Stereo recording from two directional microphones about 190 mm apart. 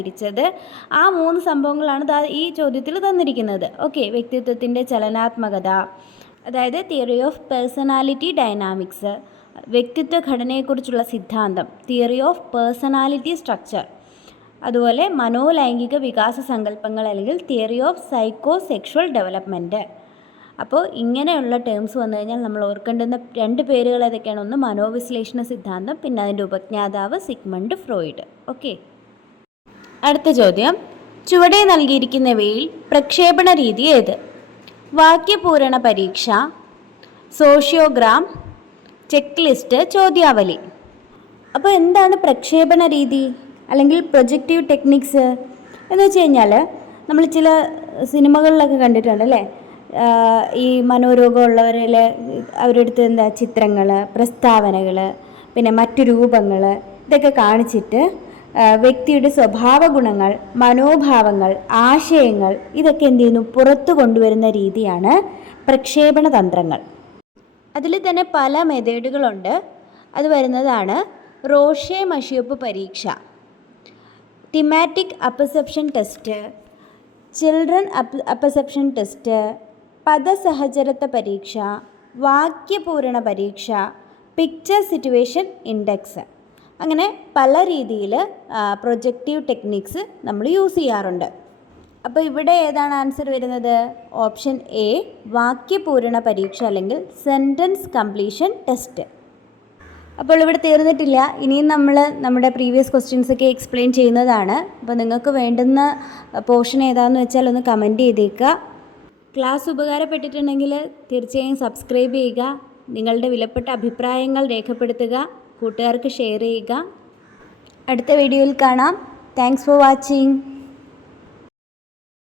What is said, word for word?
പിടിച്ചത്. ആ മൂന്ന് സംഭവങ്ങളാണ് ഈ ചോദ്യത്തിൽ തന്നിരിക്കുന്നത്. ഓക്കെ, വ്യക്തിത്വത്തിൻ്റെ ചലനാത്മകത, അതായത് തിയറി ഓഫ് പേഴ്സണാലിറ്റി ഡൈനാമിക്സ്, വ്യക്തിത്വ ഘടനയെക്കുറിച്ചുള്ള സിദ്ധാന്തം തിയറി ഓഫ് പേഴ്സണാലിറ്റി സ്ട്രക്ചർ, അതുപോലെ മനോലൈംഗിക വികാസ സങ്കല്പങ്ങൾ അല്ലെങ്കിൽ theory of psycho sexual development. അപ്പോൾ ഇങ്ങനെയുള്ള ടേംസ് വന്നു കഴിഞ്ഞാൽ നമ്മൾ ഓർക്കേണ്ടുന്ന രണ്ട് പേരുകൾ ഏതൊക്കെയാണ്? ഒന്ന് മനോവിശ്ലേഷണ സിദ്ധാന്തം, പിന്നെ അതിൻ്റെ ഉപജ്ഞാതാവ് സിഗ്മണ്ട് ഫ്രോയിഡ്. ഓക്കെ, അടുത്ത ചോദ്യം, ചുവടെ നൽകിയിരിക്കുന്നവയിൽ പ്രക്ഷേപണ രീതി ഏത്? വാക്യപൂരണ പരീക്ഷ, സോഷ്യോഗ്രാം, ചെക്ക് ലിസ്റ്റ്, ചോദ്യാവലി. അപ്പോൾ എന്താണ് പ്രക്ഷേപണ രീതി അല്ലെങ്കിൽ പ്രൊജക്റ്റീവ് ടെക്നിക്സ് എന്ന് വെച്ച് കഴിഞ്ഞാൽ നമ്മൾ ചില സിനിമകളിലൊക്കെ കണ്ടിട്ടുണ്ട് അല്ലേ, ഈ മനോരോഗമുള്ളവരിൽ അവരുടെ അടുത്ത് എന്താ ചിത്രങ്ങൾ, പ്രസ്താവനകൾ, പിന്നെ മറ്റു രൂപങ്ങൾ ഇതൊക്കെ കാണിച്ചിട്ട് വ്യക്തിയുടെ സ്വഭാവ ഗുണങ്ങൾ, മനോഭാവങ്ങൾ, ആശയങ്ങൾ ഇതൊക്കെ എന്ത് ചെയ്യുന്നു? പുറത്തു കൊണ്ടുവരുന്ന രീതിയാണ് പ്രക്ഷേപണ തന്ത്രങ്ങൾ. അതിൽ തന്നെ പല മെത്തേഡുകളുണ്ട്. അത് വരുന്നതാണ് റോഷെ മഷിയൊപ്പ് പരീക്ഷ, thematic apperception test, children up apperception test, പദസഹചരത്വ പരീക്ഷ, വാക്യപൂരണ പരീക്ഷ, പിക്ചർ സിറ്റുവേഷൻ ഇൻഡെക്സ്. അങ്ങനെ പല രീതിയിൽ പ്രൊജക്റ്റീവ് ടെക്നിക്സ് നമ്മൾ യൂസ് ചെയ്യാറുണ്ട്. അപ്പോൾ ഇവിടെ ഏതാണ് ആൻസർ വരുന്നത്? ഓപ്ഷൻ എ, വാക്യപൂരണ പരീക്ഷ അല്ലെങ്കിൽ സെൻറ്റൻസ് കംപ്ലീഷൻ ടെസ്റ്റ്. അപ്പോൾ ഇവിടെ തീർന്നിട്ടില്ല, ഇനിയും നമ്മൾ നമ്മുടെ പ്രീവിയസ് ക്വസ്റ്റ്യൻസൊക്കെ എക്സ്പ്ലെയിൻ ചെയ്യുന്നതാണ്. അപ്പോൾ നിങ്ങൾക്ക് വേണ്ടുന്ന പോർഷൻ ഏതാണെന്ന് വെച്ചാൽ ഒന്ന് കമൻറ്റ് ചെയ്തേക്കുക. ക്ലാസ് ഉപകാരപ്പെട്ടിട്ടുണ്ടെങ്കിൽ തീർച്ചയായും സബ്സ്ക്രൈബ് ചെയ്യുക, നിങ്ങളുടെ വിലപ്പെട്ട അഭിപ്രായങ്ങൾ രേഖപ്പെടുത്തുക, കൂട്ടുകാർക്ക് ഷെയർ ചെയ്യുക. അടുത്ത വീഡിയോയിൽ കാണാം. Thanks for watching.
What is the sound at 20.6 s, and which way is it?
A woman's voice, 30° left (ahead or behind).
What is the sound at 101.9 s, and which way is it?
A woman's voice, 20° left (ahead or behind).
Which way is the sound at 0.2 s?
35° left (ahead or behind).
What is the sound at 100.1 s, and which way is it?
A woman's voice, 25° left (ahead or behind).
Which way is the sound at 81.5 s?
30° left (ahead or behind).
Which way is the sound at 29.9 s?
20° left (ahead or behind).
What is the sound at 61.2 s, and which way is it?
A woman's voice, 40° left (ahead or behind).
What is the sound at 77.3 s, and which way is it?
A woman's voice, 20° left (ahead or behind).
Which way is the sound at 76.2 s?
40° left (ahead or behind).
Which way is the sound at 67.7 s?
25° left (ahead or behind).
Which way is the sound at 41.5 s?
30° left (ahead or behind).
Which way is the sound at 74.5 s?
25° left (ahead or behind).